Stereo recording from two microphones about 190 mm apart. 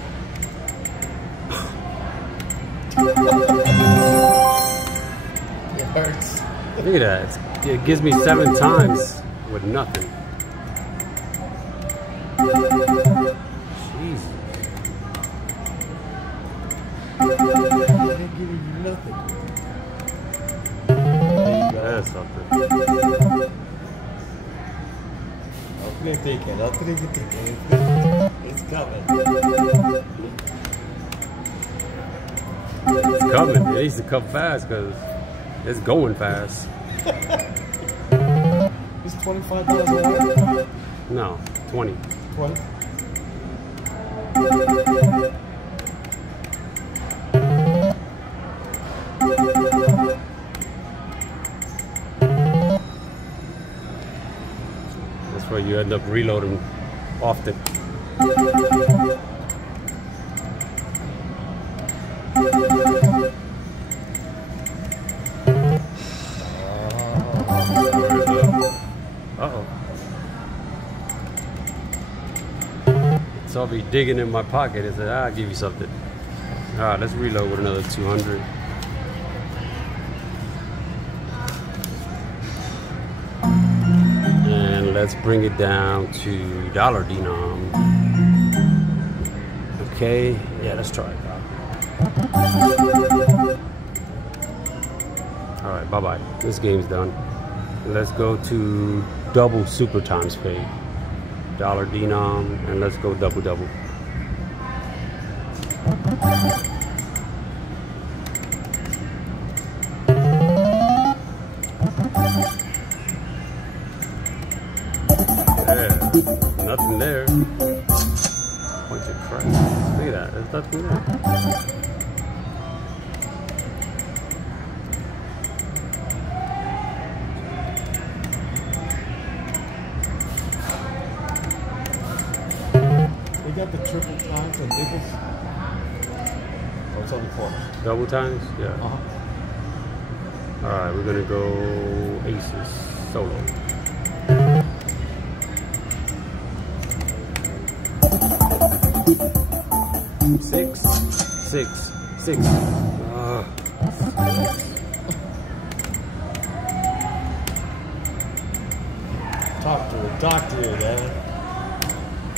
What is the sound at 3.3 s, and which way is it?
Music, 20° left (ahead or behind).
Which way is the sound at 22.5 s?
25° left (ahead or behind).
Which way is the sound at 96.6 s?
25° right (ahead or behind).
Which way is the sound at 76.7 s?
10° right (ahead or behind).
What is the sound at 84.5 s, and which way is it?
Speech, 25° right (ahead or behind).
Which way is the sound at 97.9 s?
10° right (ahead or behind).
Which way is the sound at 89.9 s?
10° right (ahead or behind).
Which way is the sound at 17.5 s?
20° left (ahead or behind).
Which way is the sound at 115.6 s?
15° right (ahead or behind).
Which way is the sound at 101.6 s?
15° right (ahead or behind).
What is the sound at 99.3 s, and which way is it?
Speech, 20° right (ahead or behind).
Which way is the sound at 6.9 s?
15° right (ahead or behind).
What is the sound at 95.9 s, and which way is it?
Music, 15° right (ahead or behind).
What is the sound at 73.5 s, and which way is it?
Speech, 5° right (ahead or behind).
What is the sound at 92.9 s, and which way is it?
Music, 20° left (ahead or behind).